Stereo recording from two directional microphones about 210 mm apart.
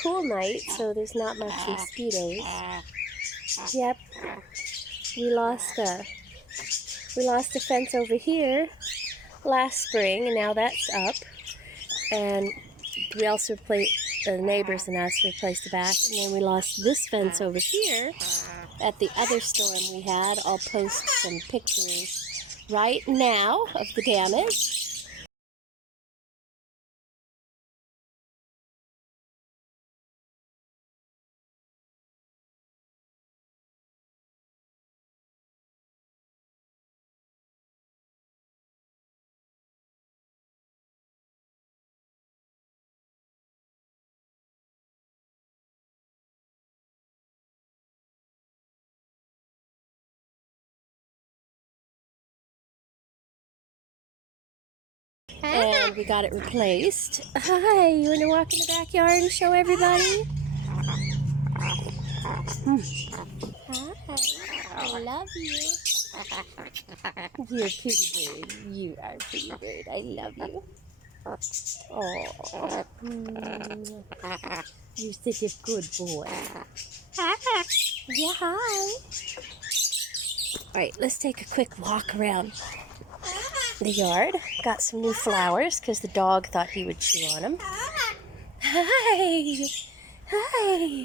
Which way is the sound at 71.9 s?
10° right (ahead or behind).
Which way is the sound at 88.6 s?
25° right (ahead or behind).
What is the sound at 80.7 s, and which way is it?
Speech, 40° right (ahead or behind).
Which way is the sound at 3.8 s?
5° right (ahead or behind).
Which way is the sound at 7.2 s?
5° right (ahead or behind).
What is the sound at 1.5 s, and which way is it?
Speech, 30° right (ahead or behind).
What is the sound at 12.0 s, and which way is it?
Speech, 15° right (ahead or behind).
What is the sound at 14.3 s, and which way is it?
Speech, 10° right (ahead or behind).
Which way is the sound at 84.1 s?
15° right (ahead or behind).